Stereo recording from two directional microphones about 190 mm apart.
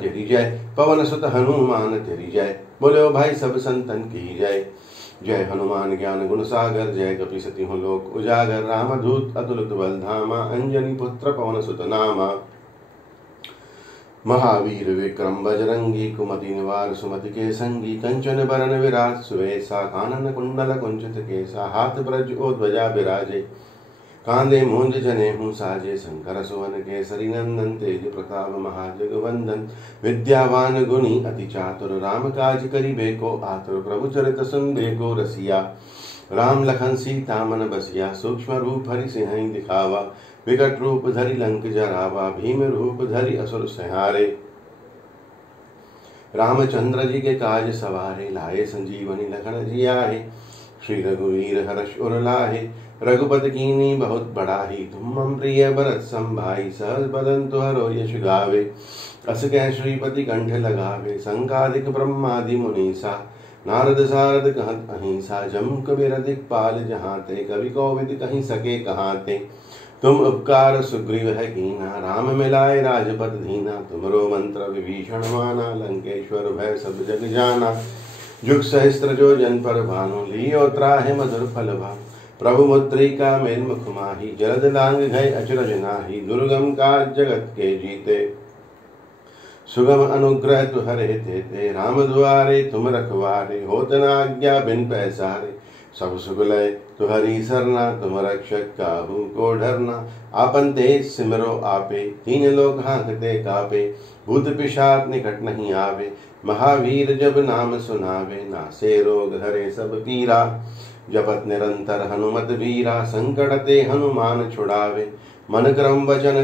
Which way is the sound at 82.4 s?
25° right (ahead or behind).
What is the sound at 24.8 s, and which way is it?
Speech, 25° right (ahead or behind).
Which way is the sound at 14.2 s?
20° right (ahead or behind).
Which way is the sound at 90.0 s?
25° right (ahead or behind).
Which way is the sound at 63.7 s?
25° right (ahead or behind).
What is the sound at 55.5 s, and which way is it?
Speech, 20° right (ahead or behind).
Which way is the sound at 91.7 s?
20° right (ahead or behind).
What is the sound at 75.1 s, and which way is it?
A man's voice, 25° right (ahead or behind).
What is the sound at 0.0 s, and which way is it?
A man's voice, 25° right (ahead or behind).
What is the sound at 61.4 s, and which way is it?
Speech, 25° right (ahead or behind).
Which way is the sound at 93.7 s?
25° right (ahead or behind).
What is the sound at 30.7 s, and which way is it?
Speech, 25° right (ahead or behind).